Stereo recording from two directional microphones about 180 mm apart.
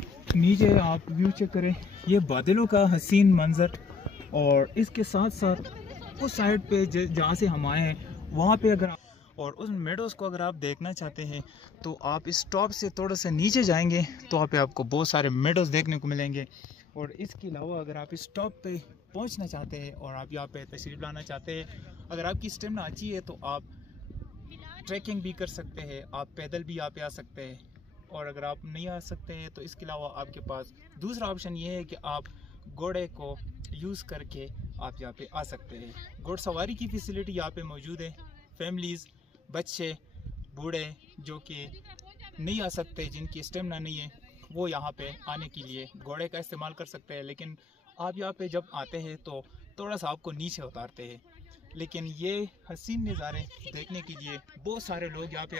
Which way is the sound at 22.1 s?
15° right (ahead or behind).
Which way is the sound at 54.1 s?
15° right (ahead or behind).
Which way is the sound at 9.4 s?
35° left (ahead or behind).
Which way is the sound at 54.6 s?
55° right (ahead or behind).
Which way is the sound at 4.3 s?
60° left (ahead or behind).